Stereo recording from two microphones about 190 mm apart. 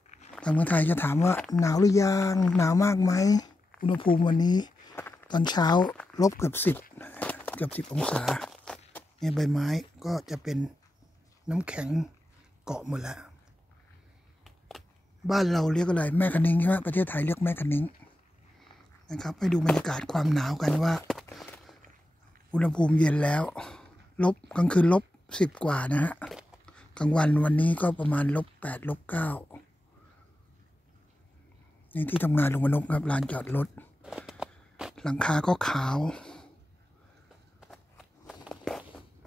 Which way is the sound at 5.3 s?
20° left (ahead or behind).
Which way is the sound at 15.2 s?
Centre (ahead or behind).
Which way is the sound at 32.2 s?
10° left (ahead or behind).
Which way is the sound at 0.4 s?
5° left (ahead or behind).